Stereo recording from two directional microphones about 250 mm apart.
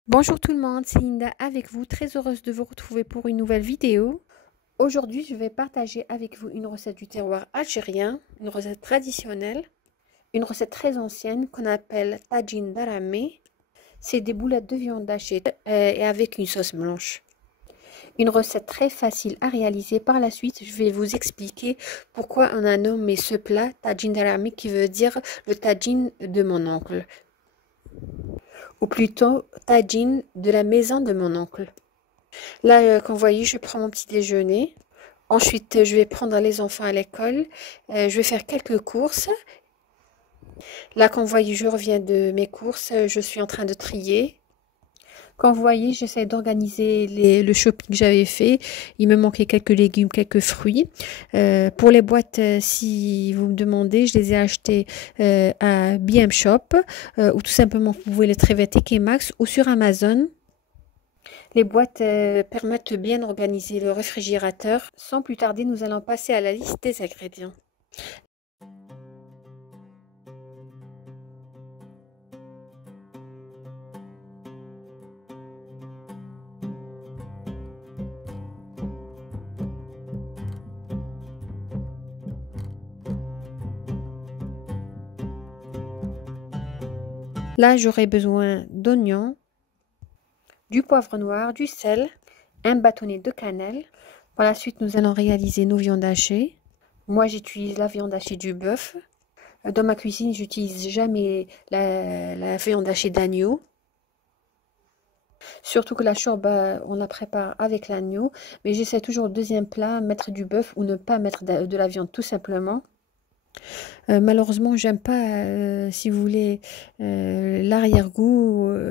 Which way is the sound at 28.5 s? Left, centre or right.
Left.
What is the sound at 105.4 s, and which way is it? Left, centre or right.
Speech, left.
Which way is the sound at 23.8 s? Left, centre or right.
Left.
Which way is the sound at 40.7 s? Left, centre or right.
Left.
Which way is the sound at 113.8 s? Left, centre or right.
Left.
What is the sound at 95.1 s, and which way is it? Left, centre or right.
Speech, left.